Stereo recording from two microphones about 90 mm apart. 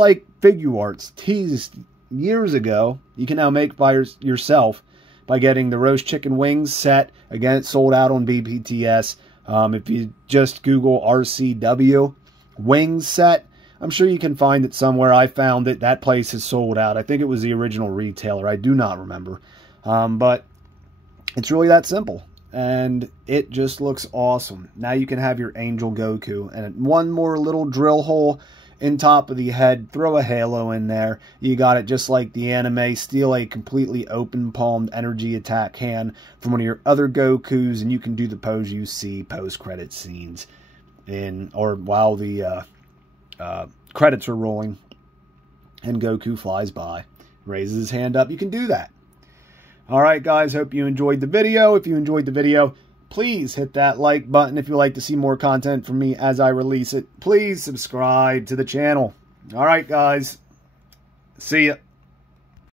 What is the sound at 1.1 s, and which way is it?
Speech, 65° right (ahead or behind).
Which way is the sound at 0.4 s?
35° right (ahead or behind).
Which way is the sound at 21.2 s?
45° right (ahead or behind).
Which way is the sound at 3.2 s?
80° right.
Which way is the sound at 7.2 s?
50° right (ahead or behind).